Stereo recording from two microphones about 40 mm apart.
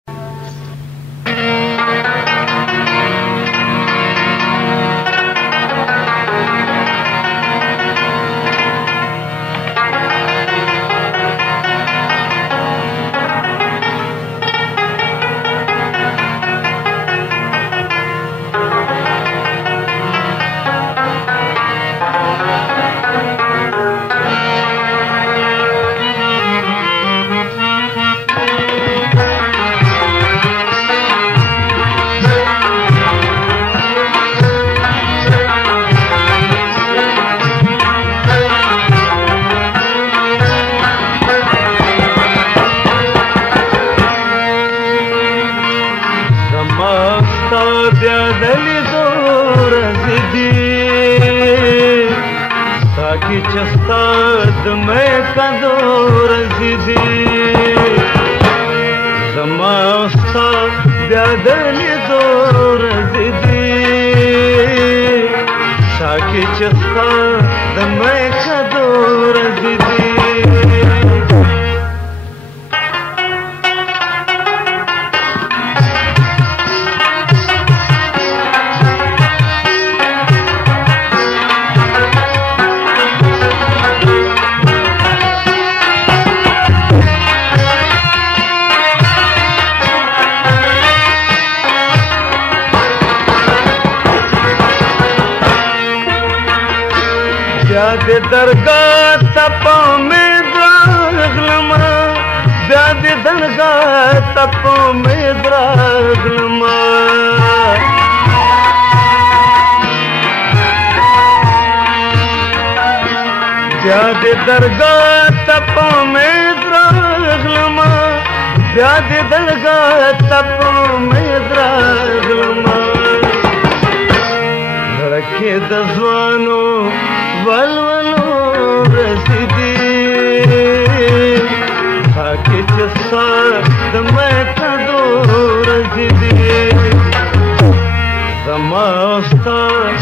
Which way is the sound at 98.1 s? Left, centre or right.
Left.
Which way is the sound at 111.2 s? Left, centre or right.
Left.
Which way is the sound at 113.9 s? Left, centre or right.
Left.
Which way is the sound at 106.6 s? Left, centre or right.
Left.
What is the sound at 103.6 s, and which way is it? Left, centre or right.
Music, left.